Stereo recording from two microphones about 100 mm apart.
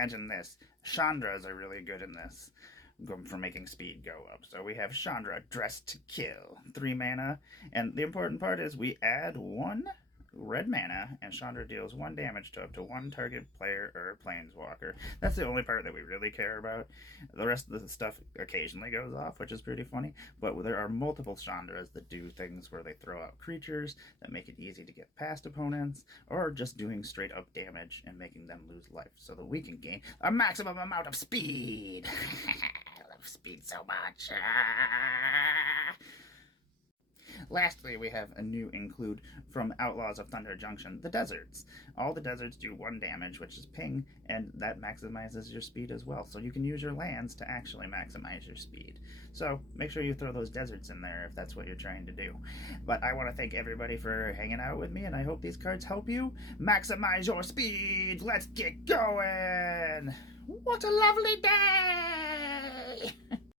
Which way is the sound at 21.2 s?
35° left (ahead or behind).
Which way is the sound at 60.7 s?
35° left (ahead or behind).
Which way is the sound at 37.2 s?
35° left (ahead or behind).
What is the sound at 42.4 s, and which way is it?
Speech, 35° left (ahead or behind).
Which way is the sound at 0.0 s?
35° left (ahead or behind).